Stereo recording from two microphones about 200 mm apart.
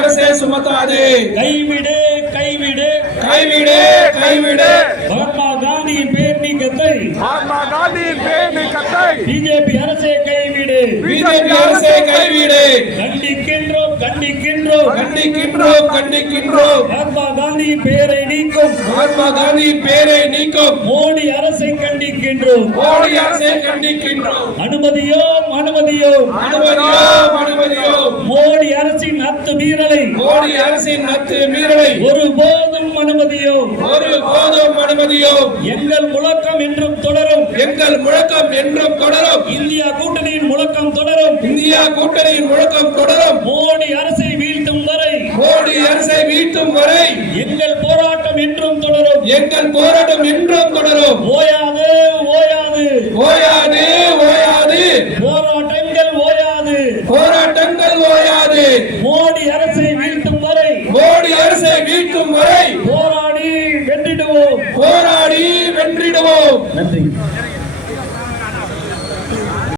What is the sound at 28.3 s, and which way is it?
A man's voice, 35° right (ahead or behind).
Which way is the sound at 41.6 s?
40° right (ahead or behind).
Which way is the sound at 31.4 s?
40° right (ahead or behind).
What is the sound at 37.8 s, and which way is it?
A man's voice, 40° right (ahead or behind).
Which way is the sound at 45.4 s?
45° right (ahead or behind).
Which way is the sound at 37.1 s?
40° right (ahead or behind).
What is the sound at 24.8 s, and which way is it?
A man's voice, 40° right (ahead or behind).